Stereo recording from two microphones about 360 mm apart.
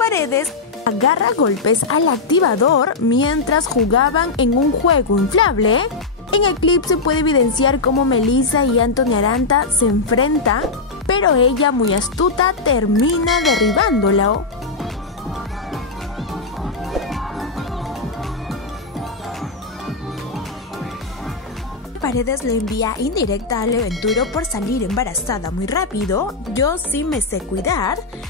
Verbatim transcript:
paredes, agarra golpes al activador mientras jugaban en un juego inflable. En el clip se puede evidenciar cómo Melissa y Anthony Aranda se enfrentan, pero ella, muy astuta, termina derribándolo. Paredes le envía indirecta a Ale Ventura por salir embarazada muy rápido. Yo sí me sé cuidar.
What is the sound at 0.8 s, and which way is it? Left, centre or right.
Speech, left.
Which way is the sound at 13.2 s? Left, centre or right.
Centre.